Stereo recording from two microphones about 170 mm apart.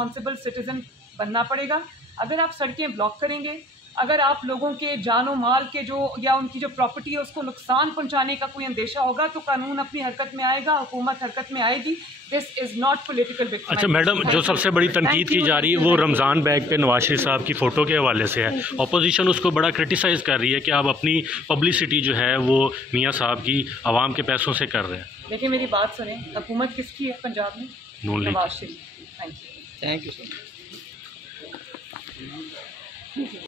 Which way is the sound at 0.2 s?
25° right (ahead or behind).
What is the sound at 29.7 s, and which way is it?
Speech, 70° right (ahead or behind).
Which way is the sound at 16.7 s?
15° right (ahead or behind).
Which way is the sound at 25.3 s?
30° right (ahead or behind).